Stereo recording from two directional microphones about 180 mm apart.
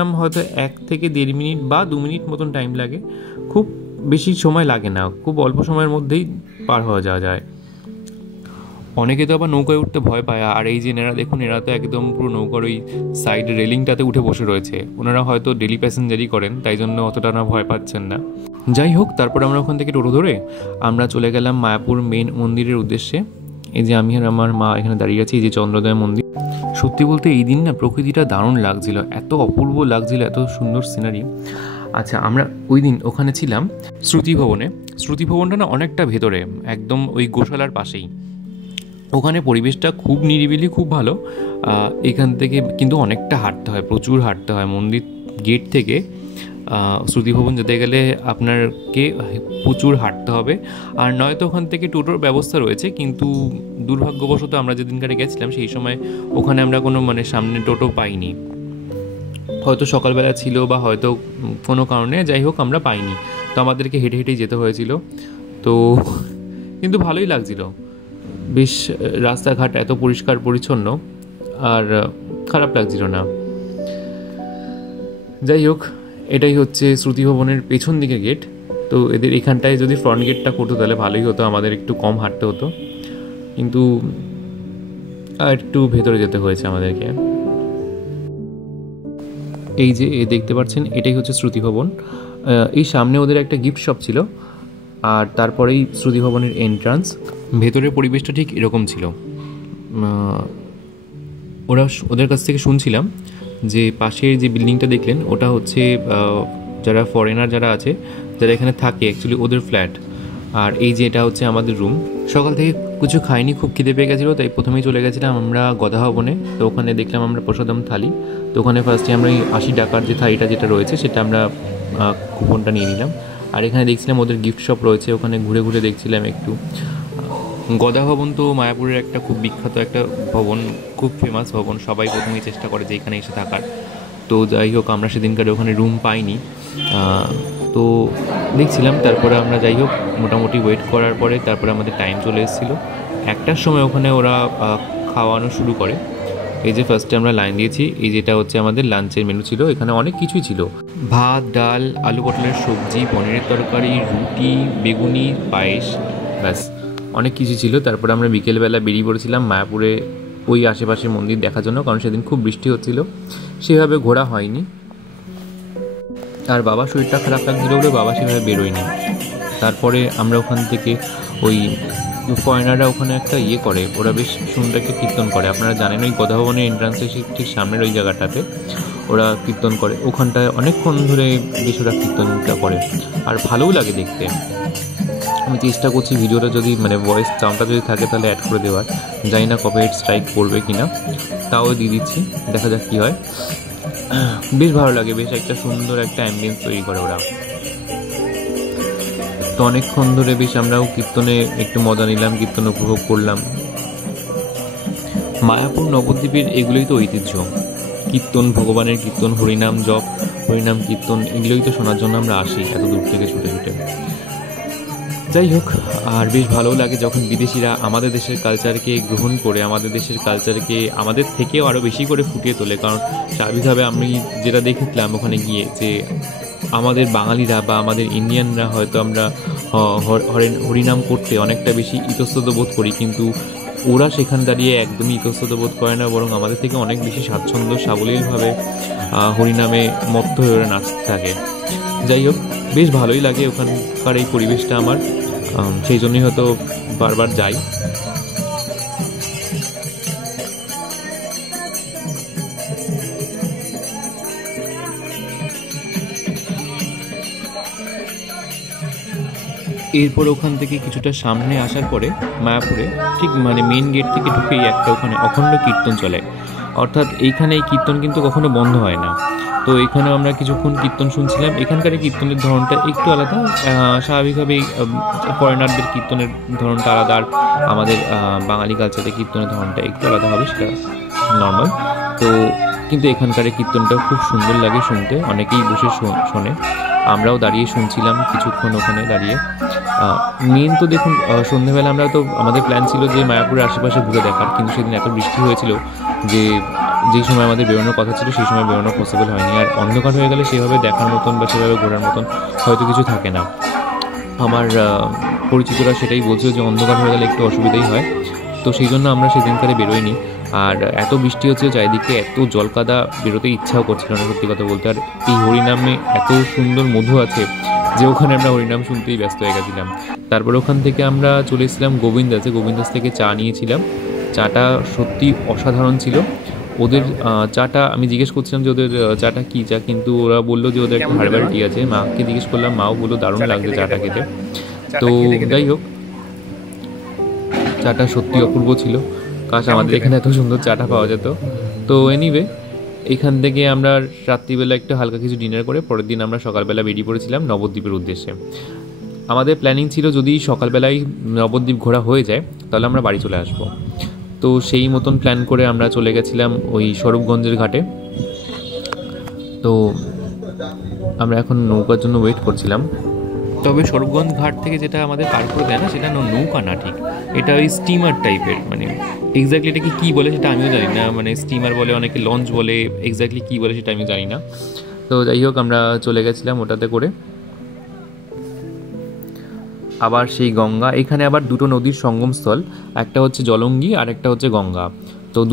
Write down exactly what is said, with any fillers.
হয়তো এক থেকে দেড় মিনিট বা দু মিনিট মতন টাইম লাগে, খুব বেশি সময় লাগে না, খুব অল্প সময়ের মধ্যেই পার হওয়া যাওয়া যায়। অনেকে তো আবার নৌকায় উঠতে ভয় পায়, আর এই যে এনারা দেখুন, এরা তো একদম পুরো নৌকার ওই সাইড রেলিংটাতে উঠে বসে রয়েছে। ওনারা হয়তো ডেলি প্যাসেঞ্জারই করেন, তাই জন্য অতটা না ভয় পাচ্ছেন না। যাই হোক, তারপরে আমরা ওখান থেকে টোটো ধরে আমরা চলে গেলাম মায়াপুর মেন মন্দিরের উদ্দেশ্যে। এই যে আমি আর আমার মা এখানে দাঁড়িয়ে আছি, এই যে চন্দ্রোদয় মন্দির। সত্যি বলতে এই দিন না প্রকৃতিটা দারুণ লাগছিল, এত অপূর্ব লাগছিল, এত সুন্দর সিনারি। আচ্ছা, আমরা ওই দিন ওখানে ছিলাম শ্রুতিভবনে। শ্রুতিভবনটা না অনেকটা ভেতরে, একদম ওই গোশালার পাশেই। ওখানে পরিবেশটা খুব নিরিবিলি, খুব ভালো। এখান থেকে কিন্তু অনেকটা হাঁটতে হয়, প্রচুর হাঁটতে হয়। মন্দির গেট থেকে শ্রুতিভবন যেতে গেলে আপনাকে প্রচুর হাঁটতে হবে, আর নয়তো ওখান থেকে টোটোর ব্যবস্থা রয়েছে, কিন্তু দুর্ভাগ্যবশত আমরা যেদিনকারে গেছিলাম সেই সময় ওখানে আমরা কোনো মানে সামনে টোটো পাইনি। হয়তো সকালবেলা ছিল বা হয়তো কোনো কারণে, যাই হোক আমরা পাইনি, তো আমাদেরকে হেঁটে হেঁটেই যেতে হয়েছিল। তো কিন্তু ভালোই লাগছিল, বেশ রাস্তাঘাট এত পরিষ্কার পরিচ্ছন্ন, আর খারাপ লাগছিল না। যাই হোক, এটাই হচ্ছে শ্রুতিভবনের পেছন দিকে গেট। তো এদের এখানটায় যদি ফ্রন্ট গেটটা করতো তাহলে ভালোই হতো, আমাদের একটু কম হাঁটতে হতো, কিন্তু আর একটু ভেতরে যেতে হয়েছে আমাদেরকে। এই যে দেখতে পাচ্ছেন, এটাই হচ্ছে শ্রুতিভবন। এই সামনে ওদের একটা গিফট শপ ছিল, আর তারপরেই শ্রুতিভবনের এন্ট্রান্স। ভেতরের পরিবেশটা ঠিক এরকম ছিল। ওরা ওদের কাছ থেকে শুনছিলাম যে পাশের যে বিল্ডিংটা দেখলেন ওটা হচ্ছে যারা ফরেনার যারা আছে, যারা এখানে থাকে, অ্যাকচুয়ালি ওদের ফ্ল্যাট। আর এই যে এটা হচ্ছে আমাদের রুম। সকাল থেকে কিছু খাইনি, খুব খিদে পেয়ে গেছিলো, তাই প্রথমেই চলে গেছিলাম আমরা গদা ভবনে। তো ওখানে দেখলাম আমরা প্রসাদম থালি। তো ওখানে ফার্স্টে আমরা এই আশি টাকার যে থালিটা যেটা রয়েছে সেটা আমরা কুপনটা নিয়ে নিলাম। আর এখানে দেখছিলাম ওদের গিফট শপ রয়েছে, ওখানে ঘুরে ঘুরে দেখছিলাম একটু। গদা ভবন তো মায়াপুরের একটা খুব বিখ্যাত একটা ভবন, খুব ফেমাস ভবন, সবাই প্রথমেই চেষ্টা করে যে এখানে এসে থাকার। তো যাই হোক, আমরা সেদিনকার ওখানে রুম পাইনি, তো দেখছিলাম। তারপরে আমরা যাই হোক মোটামুটি ওয়েট করার পরে তারপরে আমাদের টাইম চলে এসেছিলো একটার সময়। ওখানে ওরা খাওয়ানো শুরু করে। এই যে ফার্স্টে আমরা লাইন দিয়েছি, এই যেটা হচ্ছে আমাদের লাঞ্চের মেনু ছিল। এখানে অনেক কিছুই ছিল, ভাত, ডাল, আলু পটলের সবজি, পনিরের তরকারি, রুটি, বেগুনি, পায়েস, ব্যাস অনেক কিছু ছিল। তারপরে আমরা বিকেলবেলা বেরিয়ে পড়েছিলাম মায়াপুরে ওই আশেপাশে মন্দির দেখার জন্য, কারণ সেদিন খুব বৃষ্টি হচ্ছিল, সেভাবে ঘোরা হয়নি। আর বাবা শরীরটা খারাপ লাগছিল বলে বাবা সেভাবে বেরোয়নি। তারপরে আমরা ওখান থেকে ওই ফরেনাররা ওখানে একটা ইয়ে করে, ওরা বেশ সুন্দর একটা কীর্তন করে। আপনারা জানেন ওই গদা ভবনের এন্ট্রান্সে ঠিক সামনের ওই জায়গাটাতে ওরা কীর্তন করে, ওখানটায় অনেকক্ষণ ধরে বেশ ওরা কীর্তনটা করে, আর ভালোও লাগে দেখতে। আমি চেষ্টা করছি ভিডিওটা যদি মানে ভয়েস সাউন্ডটা যদি থাকে তাহলে অ্যাড করে দেওয়ার, জানি না কপিরাইট স্ট্রাইক করবে কিনা, তাও দিয়ে দিচ্ছি, দেখা যাক কী হয়। বেশ ভালো লাগে, বেশ একটা সুন্দর একটা অ্যাম্বিয়েন্স তৈরি করে ওরা। তো অনেকক্ষণ ধরে বেশ আমরাও কীর্তনে একটু মজা নিলাম, কীর্তন উপভোগ করলাম। মায়াপুর নবদ্বীপের এগুলোই তো ঐতিহ্য, কীর্তন, ভগবানের কীর্তন, হরিনাম জপ, হরিনাম কীর্তন, এগুলোই তো শোনার জন্য আমরা আসি এত দূর থেকে ছুটে ছুটে। যাই হোক, আর বেশ ভালো লাগে যখন বিদেশিরা আমাদের দেশের কালচারকে গ্রহণ করে, আমাদের দেশের কালচারকে আমাদের থেকেও আরও বেশি করে ফুটিয়ে তোলে। কারণ স্বাভাবিকভাবে আমি যেটা দেখেছিলাম ওখানে গিয়ে, যে আমাদের বাঙালিরা বা আমাদের ইন্ডিয়ানরা হয়তো আমরা হরিনাম করতে অনেকটা বেশি ইতস্তত বোধ করি, কিন্তু ওরা সেখানে দাঁড়িয়ে একদমই ইতস্তত বোধ করে না, বরং আমাদের থেকে অনেক বেশি স্বাচ্ছন্দ্য সাবলীলভাবে হরিনামে মত্ত হয়ে ওরা নাচতে থাকে। যাই হোক, বেশ ভালোই লাগে ওখানকার এই পরিবেশটা আমার, সেই জন্যই হয়তো বারবার যাই। এরপর ওখান থেকে কিছুটা সামনে আসার পরে মায়াপুরে ঠিক মানে মেন গেট থেকে ঢুকেই একটা ওখানে অখণ্ড কীর্তন চলে, অর্থাৎ এইখানে এই কীর্তন কিন্তু কখনো বন্ধ হয় না। তো এখানে আমরা কিছুক্ষণ কীর্তন শুনছিলাম। এখানকার কীর্তনের ধরনটা একটু আলাদা, স্বাভাবিকভাবেই ফরেনারদের কীর্তনের ধরনটা আলাদা, আর আমাদের বাঙালি কালচারে কীর্তনের ধরনটা একটু আলাদা হবে, সেটা নর্মাল। তো কিন্তু এখানকার কীর্তনটা খুব সুন্দর লাগে শুনতে, অনেকেই বসে শোনে, আমরাও দাঁড়িয়ে শুনছিলাম কিছুক্ষণ ওখানে দাঁড়িয়ে। মেন তো দেখুন সন্ধ্যেবেলা আমরা তো আমাদের প্ল্যান ছিল যে মায়াপুরের আশেপাশে ঘুরে দেখার, কিন্তু সেদিন এত বৃষ্টি হয়েছিল যে যেই সময় আমাদের বেরোনোর কথা ছিল সেই সময় বেরোনো পসিবল হয়নি। আর অন্ধকার হয়ে গেলে সেভাবে দেখার মতন বা সেভাবে ঘোরার মতন হয়তো কিছু থাকে না। আমার পরিচিতরা সেটাই বলছিল যে অন্ধকার হয়ে গেলে একটু অসুবিধাই হয়, তো সেই জন্য আমরা সেদিনকারে বেরোইনি। আর এত বৃষ্টি হচ্ছে চারিদিকে, এত জলকাদা, বেরোতে ইচ্ছাও করছিল না সত্যি কথা বলতে। আর এই হরিনামে এত সুন্দর মধু আছে যে ওখানে আমরা হরিনাম শুনতেই ব্যস্ত হয়ে গেছিলাম। তারপর ওখান থেকে আমরা চলে এসেছিলাম গোবিন্দাসে, গোবিন্দাস থেকে চা নিয়েছিলাম। চাটা সত্যি অসাধারণ ছিল। ওদের চাটা আমি জিজ্ঞেস করছিলাম যে ওদের চাটা কী চা, কিন্তু ওরা বললো যে ওদের একটা হার্বাল টি আছে। মাকে জিজ্ঞেস করলাম, মাও বললো দারুণ লাগছে চাটা খেতে। তো যাই হোক, চাটা সত্যি অপূর্ব ছিল, কাশ আমাদের এখানে এত সুন্দর চাটা পাওয়া যেত। তো এনিওয়ে, এখান থেকে আমরা রাত্রিবেলা একটু হালকা কিছু ডিনার করে পরের দিন আমরা সকালবেলা বেরিয়ে পড়েছিলাম নবদ্বীপের উদ্দেশ্যে। আমাদের প্ল্যানিং ছিল যদি সকালবেলায় নবদ্বীপ ঘোরা হয়ে যায় তাহলে আমরা বাড়ি চলে আসবো। তো সেই মতন প্ল্যান করে আমরা চলে গেছিলাম ওই স্বরূপগঞ্জের ঘাটে। তো আমরা এখন নৌকার জন্য ওয়েট করছিলাম। তবে স্বরূপগঞ্জ ঘাট থেকে যেটা আমাদের পার করে দেয় না, সেটা নৌকা না, ঠিক এটা ওই স্টিমার টাইপের, মানে এক্স্যাক্টলি এটাকে কী বলে সেটা আমিও জানি না, মানে স্টিমার বলে, অনেকে লঞ্চ বলে, এক্স্যাক্টলি কী বলে সেটা আমি জানি না। তো যাই হোক, আমরা চলে গেছিলাম ওটাতে করে। আবার সেই গঙ্গা, এখানে আবার দুটো নদীর সঙ্গমস্থল, একটা হচ্ছে জলঙ্গি আর একটা হচ্ছে গঙ্গা।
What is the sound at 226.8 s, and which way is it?
Jingle bell, 35° left (ahead or behind).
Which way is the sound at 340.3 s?
30° left (ahead or behind).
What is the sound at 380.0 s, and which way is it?
Speech, 5° left (ahead or behind).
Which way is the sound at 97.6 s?
50° left (ahead or behind).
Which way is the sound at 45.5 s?
50° left (ahead or behind).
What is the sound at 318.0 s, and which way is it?
Speech, 30° left (ahead or behind).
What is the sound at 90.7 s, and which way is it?
Speech, 35° left (ahead or behind).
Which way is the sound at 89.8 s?
35° left (ahead or behind).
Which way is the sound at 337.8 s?
30° left (ahead or behind).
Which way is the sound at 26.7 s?
45° left (ahead or behind).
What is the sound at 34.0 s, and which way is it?
Speech, 55° left (ahead or behind).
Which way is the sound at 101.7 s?
45° left (ahead or behind).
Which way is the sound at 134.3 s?
40° left (ahead or behind).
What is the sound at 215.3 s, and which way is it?
Jingle bell, 35° left (ahead or behind).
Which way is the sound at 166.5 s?
25° left (ahead or behind).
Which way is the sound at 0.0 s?
30° left (ahead or behind).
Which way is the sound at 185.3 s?
35° left (ahead or behind).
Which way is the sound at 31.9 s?
20° left (ahead or behind).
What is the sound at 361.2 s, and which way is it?
A man's voice, 25° left (ahead or behind).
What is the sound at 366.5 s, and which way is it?
Speech, 50° left (ahead or behind).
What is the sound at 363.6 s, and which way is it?
Speech, 55° left (ahead or behind).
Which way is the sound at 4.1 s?
40° left (ahead or behind).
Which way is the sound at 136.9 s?
40° left (ahead or behind).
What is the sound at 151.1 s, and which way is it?
Speech, 45° left (ahead or behind).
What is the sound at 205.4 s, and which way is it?
Speech, 35° left (ahead or behind).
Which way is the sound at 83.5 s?
30° left (ahead or behind).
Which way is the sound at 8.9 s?
50° left (ahead or behind).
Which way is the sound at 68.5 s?
35° left (ahead or behind).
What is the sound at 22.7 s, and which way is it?
Speech, 40° left (ahead or behind).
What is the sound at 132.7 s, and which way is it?
A man's voice, 50° left (ahead or behind).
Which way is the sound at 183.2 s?
35° left (ahead or behind).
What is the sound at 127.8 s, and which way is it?
A man's voice, 50° left (ahead or behind).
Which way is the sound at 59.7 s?
35° left (ahead or behind).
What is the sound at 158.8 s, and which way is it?
Speech, 30° left (ahead or behind).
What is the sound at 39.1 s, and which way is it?
Speech, 55° left (ahead or behind).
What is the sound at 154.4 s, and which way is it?
Speech, 40° left (ahead or behind).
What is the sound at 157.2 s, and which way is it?
Speech, 35° left (ahead or behind).